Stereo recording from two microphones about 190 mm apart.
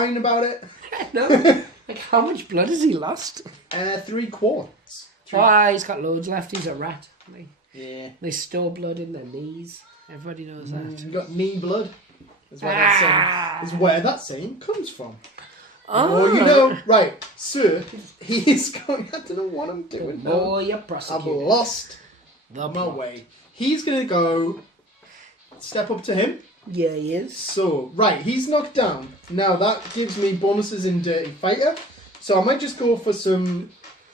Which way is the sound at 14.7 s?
25° left (ahead or behind).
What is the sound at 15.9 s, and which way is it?
Speech, 25° right (ahead or behind).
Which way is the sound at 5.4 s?
45° right (ahead or behind).